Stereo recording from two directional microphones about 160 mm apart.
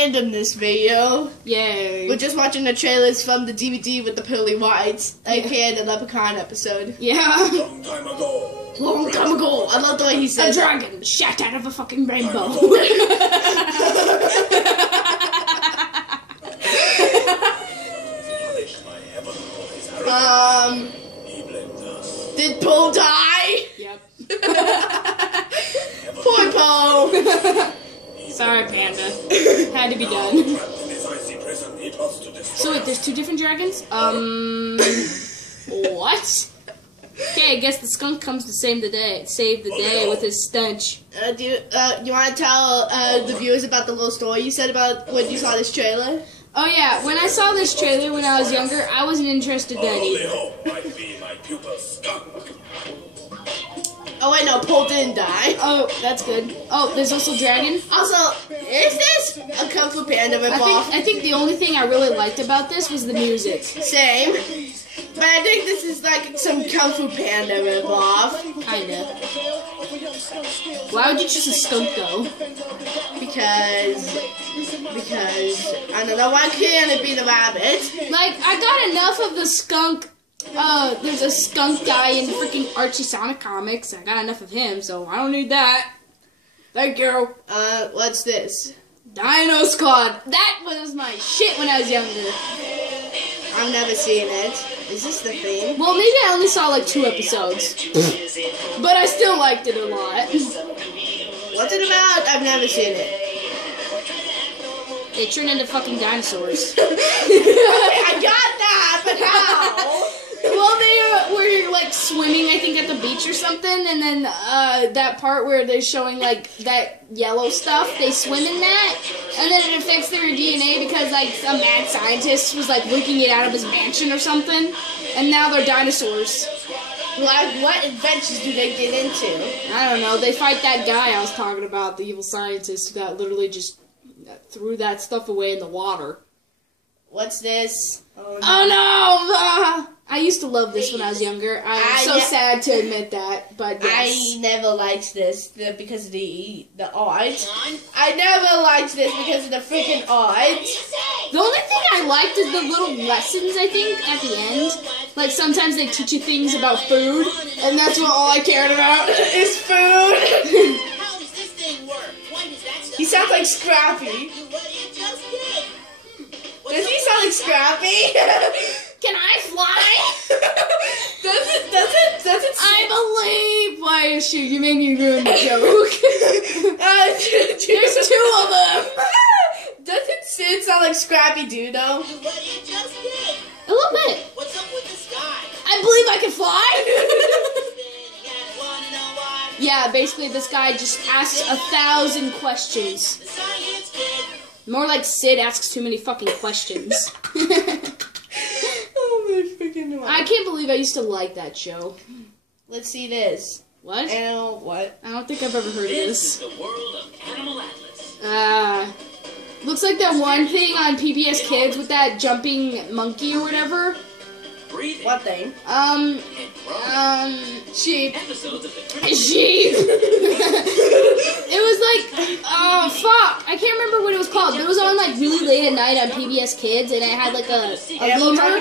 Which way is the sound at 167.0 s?
55° right (ahead or behind).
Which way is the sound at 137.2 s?
55° right (ahead or behind).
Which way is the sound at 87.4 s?
55° right (ahead or behind).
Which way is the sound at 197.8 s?
55° right (ahead or behind).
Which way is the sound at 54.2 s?
55° right (ahead or behind).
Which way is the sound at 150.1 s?
55° right (ahead or behind).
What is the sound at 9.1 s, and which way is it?
Speech, 55° right (ahead or behind).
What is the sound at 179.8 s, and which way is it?
A woman's voice, 55° right (ahead or behind).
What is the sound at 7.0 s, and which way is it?
Speech, 25° right (ahead or behind).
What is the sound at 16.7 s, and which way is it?
Chuckle, 55° right (ahead or behind).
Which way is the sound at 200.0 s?
25° right (ahead or behind).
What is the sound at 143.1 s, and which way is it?
Speech, 25° right (ahead or behind).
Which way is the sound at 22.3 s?
55° right (ahead or behind).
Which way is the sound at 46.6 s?
25° right (ahead or behind).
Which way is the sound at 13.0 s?
25° right (ahead or behind).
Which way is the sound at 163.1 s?
55° right (ahead or behind).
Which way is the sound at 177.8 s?
20° right (ahead or behind).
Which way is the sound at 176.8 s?
55° right (ahead or behind).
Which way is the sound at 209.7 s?
25° right (ahead or behind).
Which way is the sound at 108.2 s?
60° right (ahead or behind).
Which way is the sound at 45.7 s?
55° right (ahead or behind).